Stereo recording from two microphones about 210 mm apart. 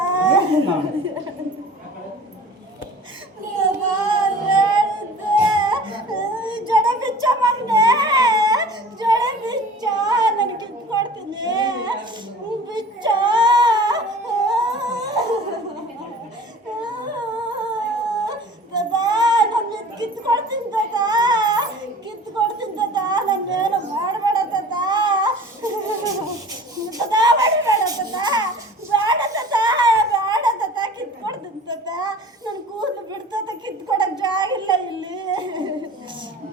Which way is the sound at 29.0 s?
20° right (ahead or behind).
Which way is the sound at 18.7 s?
20° right (ahead or behind).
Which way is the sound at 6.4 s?
20° right (ahead or behind).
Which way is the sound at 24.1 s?
20° right (ahead or behind).